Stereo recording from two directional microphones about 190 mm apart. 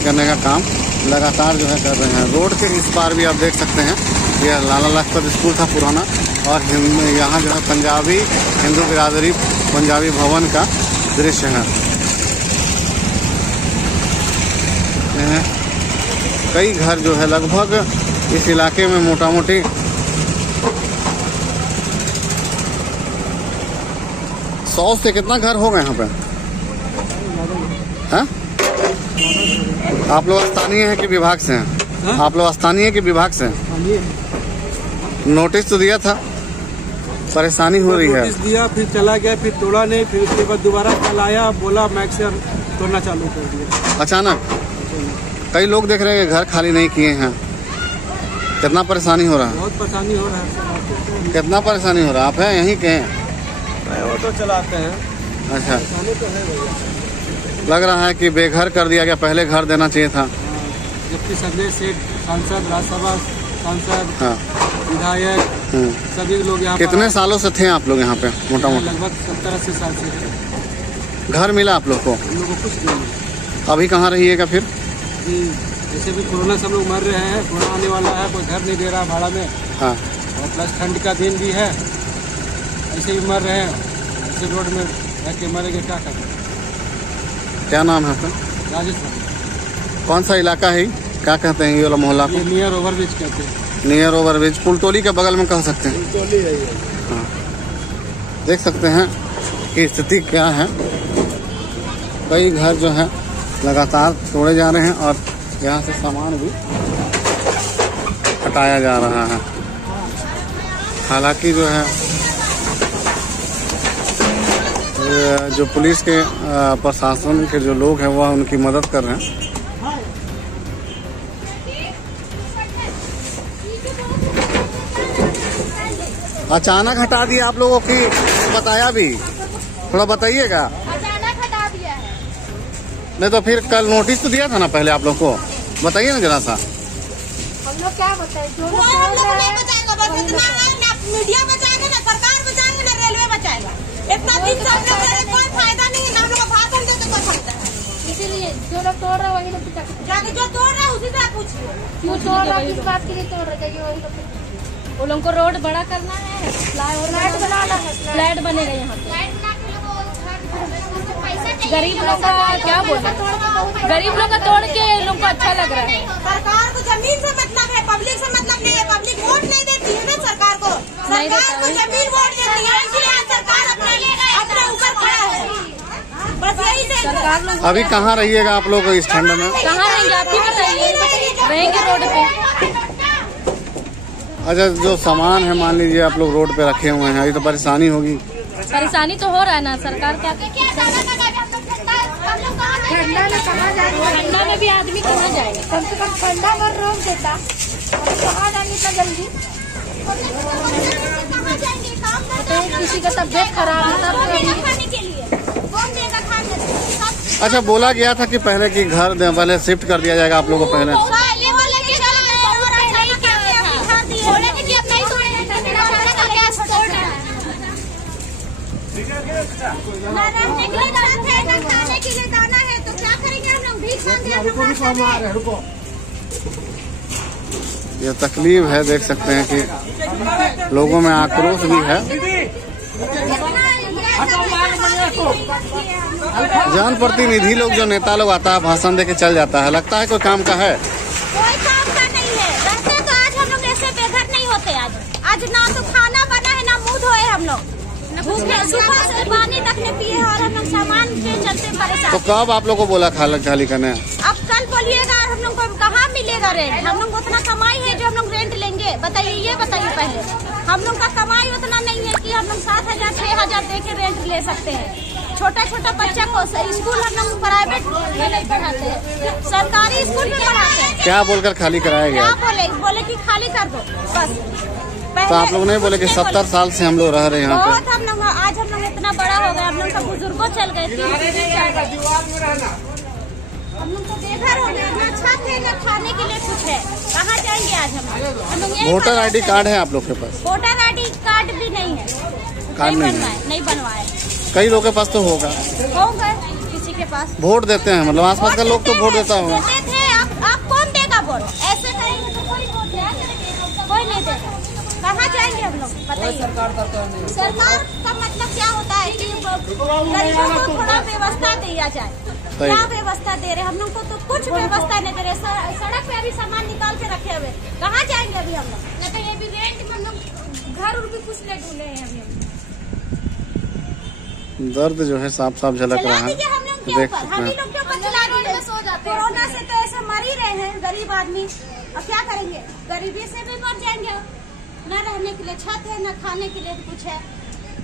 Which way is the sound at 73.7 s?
Centre (ahead or behind).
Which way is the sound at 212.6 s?
10° left (ahead or behind).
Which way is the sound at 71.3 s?
5° left (ahead or behind).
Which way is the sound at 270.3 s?
5° left (ahead or behind).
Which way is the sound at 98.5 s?
20° left (ahead or behind).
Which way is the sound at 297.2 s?
5° left (ahead or behind).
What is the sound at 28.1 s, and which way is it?
Speech, 5° left (ahead or behind).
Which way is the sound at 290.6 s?
10° left (ahead or behind).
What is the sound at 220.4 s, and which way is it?
Children playing, 30° right (ahead or behind).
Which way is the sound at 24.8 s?
25° left (ahead or behind).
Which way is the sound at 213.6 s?
30° left (ahead or behind).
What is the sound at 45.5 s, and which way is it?
Speech, 10° right (ahead or behind).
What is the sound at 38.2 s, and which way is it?
Speech, 15° left (ahead or behind).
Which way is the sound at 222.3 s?
40° right (ahead or behind).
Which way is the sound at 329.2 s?
10° right (ahead or behind).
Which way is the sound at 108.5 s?
10° left (ahead or behind).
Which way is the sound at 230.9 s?
10° left (ahead or behind).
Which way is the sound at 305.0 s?
5° left (ahead or behind).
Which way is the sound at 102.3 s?
30° left (ahead or behind).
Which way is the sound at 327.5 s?
10° right (ahead or behind).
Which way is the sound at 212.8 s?
35° left (ahead or behind).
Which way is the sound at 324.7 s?
5° left (ahead or behind).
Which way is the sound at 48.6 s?
Centre (ahead or behind).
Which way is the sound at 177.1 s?
5° right (ahead or behind).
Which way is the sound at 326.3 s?
30° right (ahead or behind).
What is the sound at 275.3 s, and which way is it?
Speech, 5° left (ahead or behind).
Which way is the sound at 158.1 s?
10° left (ahead or behind).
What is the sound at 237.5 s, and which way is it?
Speech, centre (ahead or behind).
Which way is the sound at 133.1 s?
5° left (ahead or behind).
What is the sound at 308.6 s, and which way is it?
Speech, centre (ahead or behind).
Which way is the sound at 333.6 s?
30° right (ahead or behind).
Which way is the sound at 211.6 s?
30° left (ahead or behind).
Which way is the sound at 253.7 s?
Centre (ahead or behind).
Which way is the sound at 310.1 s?
10° left (ahead or behind).